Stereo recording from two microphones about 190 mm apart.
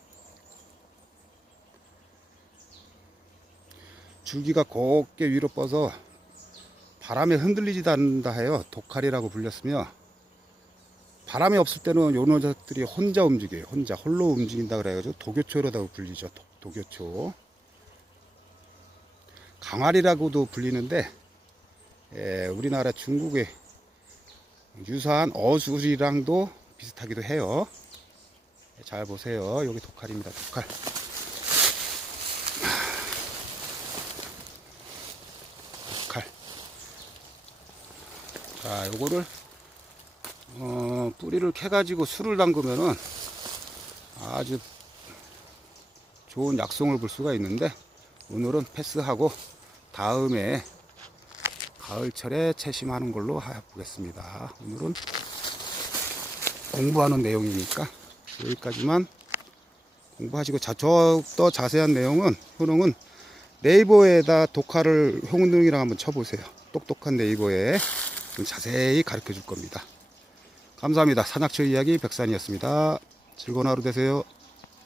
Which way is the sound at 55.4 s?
25° left (ahead or behind).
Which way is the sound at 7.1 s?
5° right (ahead or behind).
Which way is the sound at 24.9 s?
5° right (ahead or behind).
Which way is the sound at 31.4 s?
10° right (ahead or behind).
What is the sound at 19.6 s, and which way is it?
Speech, centre (ahead or behind).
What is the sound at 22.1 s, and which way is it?
Speech, 5° right (ahead or behind).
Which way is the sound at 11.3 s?
5° right (ahead or behind).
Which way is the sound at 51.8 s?
Centre (ahead or behind).